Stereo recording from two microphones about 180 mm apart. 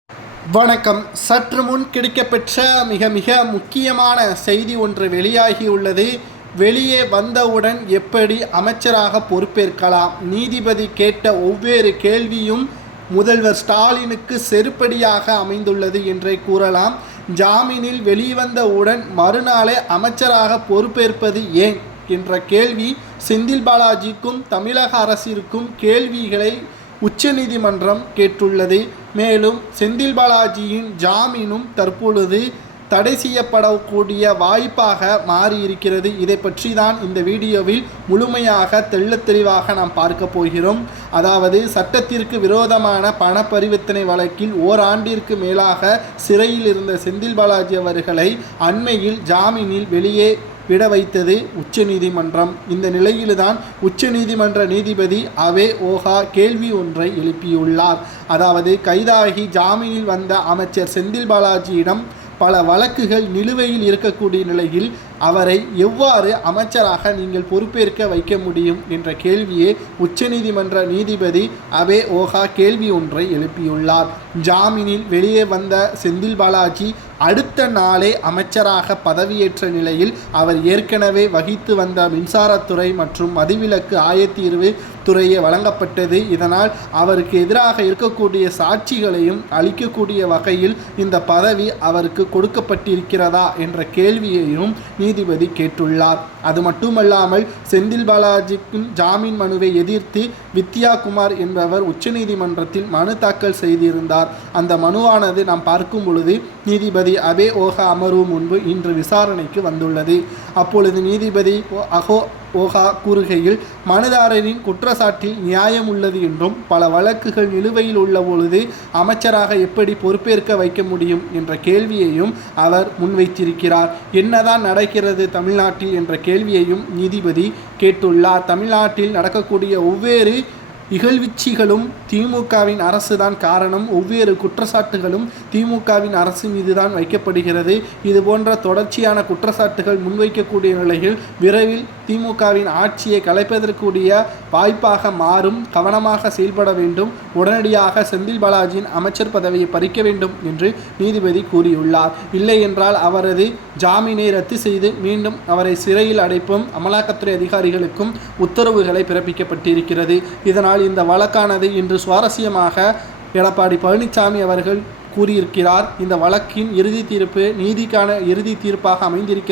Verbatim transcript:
வணக்கம். சற்று முன் கிடைக்கப்பெற்ற மிக மிக முக்கியமான செய்தி ஒன்று வெளியாகியுள்ளது. வெளியே வந்தவுடன் எப்படி அமைச்சராக பொறுப்பேற்கலாம்? நீதிபதி கேட்ட ஒவ்வொரு கேள்வியும் முதல்வர் ஸ்டாலினுக்கு செருப்படியாக அமைந்துள்ளது என்றே கூறலாம். ஜாமீனில் வெளிவந்தவுடன் மறுநாளே அமைச்சராக பொறுப்பேற்பது ஏன் என்ற கேள்வி செந்தில் பாலாஜிக்கும் தமிழக அரசிற்கும் கேள்விகளை உச்சநீதிமன்றம் கேட்டுள்ளது. மேலும் செந்தில் பாலாஜியின் ஜாமீனும் தற்பொழுது தடை செய்யப்படக்கூடிய வாய்ப்பாக மாறியிருக்கிறது. இதை பற்றி தான் இந்த வீடியோவில் முழுமையாக தெள்ள தெளிவாக நாம் பார்க்க போகிறோம். அதாவது சட்டத்திற்கு விரோதமான பண பரிவர்த்தனை வழக்கில் ஓராண்டிற்கு மேலாக சிறையில் இருந்த செந்தில் பாலாஜி அவர்களை அண்மையில் ஜாமீனில் வெளியே விட வைத்தது உச்சநீதிமன்றம். இந்த நிலையில்தான் உச்சநீதிமன்ற நீதிபதி அவே ஓஹா கேள்வி ஒன்றை எழுப்பியுள்ளார். அதாவது கைதாகி ஜாமீனில் வந்த அமைச்சர் செந்தில் பாலாஜியிடம் பல வழக்குகள் நிலுவையில் இருக்கக்கூடிய நிலையில் அவரை எவ்வாறு அமைச்சராக நீங்கள் பொறுப்பேற்க வைக்க முடியும் என்ற கேள்வியை உச்சநீதிமன்ற நீதிபதி அவே ஓஹா கேள்வி ஒன்றை எழுப்பியுள்ளார். ஜாமீனில் வெளியே வந்த செந்தில் பாலாஜி அடுத்த நாளே அமைச்சராக பதவியேற்ற நிலையில் அவர் ஏற்கனவே வகித்து வந்த மின்சாரத்துறை மற்றும் மதுவிலக்கு ஆயத்தீர்வு துறையை வழங்கப்பட்டது. இதனால் அவருக்கு எதிராக இருக்கக்கூடிய சாட்சிகளையும் அளிக்கக்கூடிய வகையில் இந்த பதவி அவருக்கு கொடுக்கப்பட்டிருக்கிறதா என்ற கேள்வியையும் நீதிபதி கேட்டுள்ளார். அது மட்டுமல்லாமல் செந்தில் பாலாஜிக்கும் ஜாமீன் மனுவை எதிர்த்து வித்யா குமார் என்பவர் உச்சநீதிமன்றத்தில் மனு தாக்கல் செய்திருந்தார். அந்த மனுவானது நாம் பார்க்கும் பொழுது நீதிபதி அவே ஓஹா அமர்வு முன்பு இன்று விசாரணைக்கு வந்துள்ளது. அப்பொழுது நீதிபதி அஹோ ஓஹா கூறுகையில் மனுதாரரின் குற்றச்சாட்டில் நியாயம் உள்ளது என்றும் பல வழக்குகள் நிலுவையில் உள்ள பொழுது அமைச்சராக எப்படி பொறுப்பேற்க வைக்க முடியும் என்ற கேள்வியையும் அவர் முன்வைத்திருக்கிறார். என்னதான் நடக்கிறது தமிழ்நாட்டில் என்ற கேள்வியையும் நீதிபதி கேட்டுள்ளார். தமிழ்நாட்டில் நடக்கக்கூடிய ஒவ்வொரு இகழ்ச்சிகளும் திமுகவின் அரசு தான் காரணம். ஒவ்வொரு குற்றச்சாட்டுகளும் திமுகவின் அரசு மீது தான் வைக்கப்படுகிறது. இது போன்ற தொடர்ச்சியான குற்றச்சாட்டுகள் முன்வைக்கக்கூடிய நிலையில் விரைவில் திமுகவின் ஆட்சியை கலைப்பதற்குரிய வாய்ப்பாக மாறும். கவனமாக செயல்பட வேண்டும். உடனடியாக செந்தில் பாலாஜியின் அமைச்சர் பதவியை பறிக்க வேண்டும் என்று நீதிபதி கூறியுள்ளார். இல்லை என்றால் அவரது ஜாமீனை ரத்து செய்து மீண்டும் அவரை சிறையில் அடைப்பும் அமலாக்கத்துறை அதிகாரிகளுக்கும் உத்தரவுகளை பிறப்பிக்கப்பட்டிருக்கிறது. இதனால் இந்த வழக்கானது இன்று சுவாரஸ்யமாக எடப்பாடி பழனிசாமி அவர்கள் கூறியிருக்கிறார். இந்த வழக்கின் இறுதி தீர்ப்பு நீதிக்கான இறுதி தீர்ப்பாக அமைந்திருக்கிறது.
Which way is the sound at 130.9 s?
60° right (ahead or behind).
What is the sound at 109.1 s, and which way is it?
Speech, 45° right (ahead or behind).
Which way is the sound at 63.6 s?
45° right (ahead or behind).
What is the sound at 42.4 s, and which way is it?
A man's voice, 40° right (ahead or behind).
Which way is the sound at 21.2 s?
40° right (ahead or behind).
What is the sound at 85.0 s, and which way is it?
Speech, 50° right (ahead or behind).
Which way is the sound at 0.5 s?
30° right (ahead or behind).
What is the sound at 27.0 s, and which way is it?
A woman's voice, 50° right (ahead or behind).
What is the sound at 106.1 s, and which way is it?
Speech, 45° right (ahead or behind).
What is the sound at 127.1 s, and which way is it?
Speech, 40° right (ahead or behind).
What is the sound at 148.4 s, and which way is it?
Speech, 35° right (ahead or behind).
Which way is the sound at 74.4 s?
45° right (ahead or behind).